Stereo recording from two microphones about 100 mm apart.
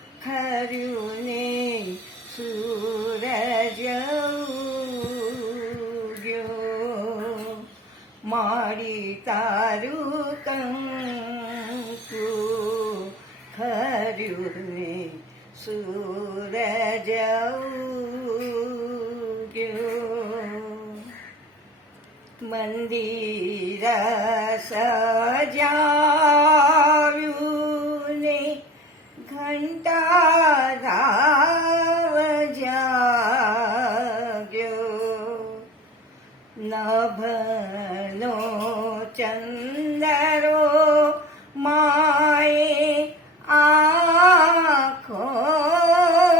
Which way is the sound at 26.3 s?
30° right (ahead or behind).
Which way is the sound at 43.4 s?
30° right (ahead or behind).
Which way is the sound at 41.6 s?
30° right (ahead or behind).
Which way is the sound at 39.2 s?
30° right (ahead or behind).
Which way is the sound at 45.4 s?
35° right (ahead or behind).